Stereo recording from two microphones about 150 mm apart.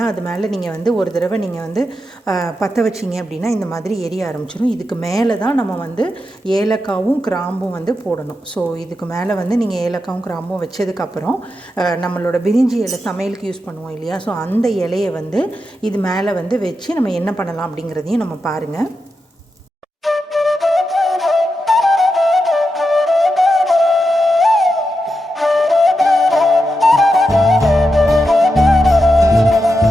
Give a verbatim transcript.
அது மேலே நீங்கள் வந்து ஒரு தடவை நீங்கள் வந்து பற்ற வச்சிங்க அப்படின்னா இந்த மாதிரி எரிய ஆரம்பிச்சிடும். இதுக்கு மேலே தான் நம்ம வந்து ஏலக்காவும் கிராம்பும் வந்து போடணும். ஸோ இதுக்கு மேலே வந்து நீங்கள் ஏலக்காவும் கிராம்பும் வச்சதுக்கப்புறம் நம்மளோட பிரிஞ்சி இலை சமையலுக்கு யூஸ் பண்ணுவோம் இல்லையா, ஸோ அந்த இலையை வந்து இது மேலே வந்து வச்சு நம்ம என்ன பண்ணலாம் அப்படிங்கிறதையும் நம்ம பாருங்கள்.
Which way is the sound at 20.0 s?
Centre (ahead or behind).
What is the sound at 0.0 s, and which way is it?
Speech, 5° left (ahead or behind).